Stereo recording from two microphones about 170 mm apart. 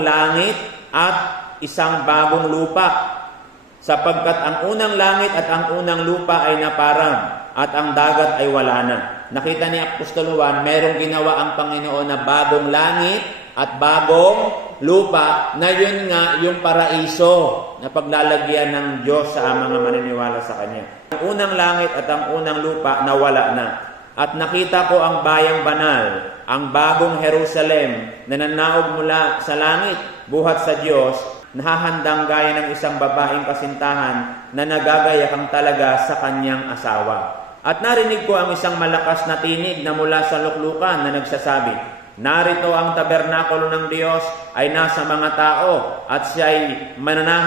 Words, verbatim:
langit at isang bagong lupa, sapagkat ang unang langit at ang unang lupa ay naparang at ang dagat ay wala na. Nakita ni Apostol Juan, merong ginawa ang Panginoon na bagong langit at bagong lupa, na yun nga yung paraiso na paglalagyan ng Diyos sa mga maniniwala sa Kanya. Ang unang langit at ang unang lupa nawala na. At nakita ko ang bayang banal, ang bagong Jerusalem na nanaog mula sa langit, buhat sa Diyos, nahahandang gaya ng isang babaeng kasintahan na nagagayakang talaga sa kanyang asawa. At narinig ko ang isang malakas na tinig na mula sa luklukan na nagsasabi, narito ang tabernakulo ng Diyos ay nasa mga tao at siya ay mananahan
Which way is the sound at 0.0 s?
15° left (ahead or behind).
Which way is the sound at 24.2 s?
15° left (ahead or behind).